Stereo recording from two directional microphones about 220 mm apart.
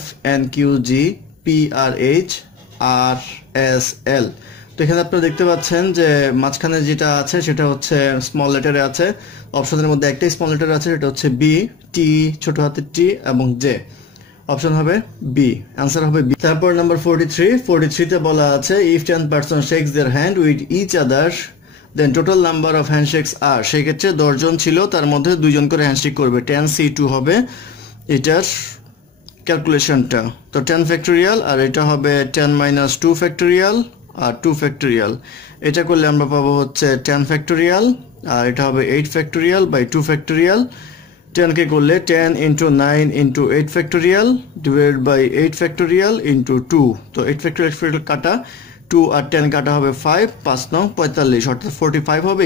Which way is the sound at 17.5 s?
45° left (ahead or behind).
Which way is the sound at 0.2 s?
50° left (ahead or behind).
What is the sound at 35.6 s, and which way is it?
Speech, 45° left (ahead or behind).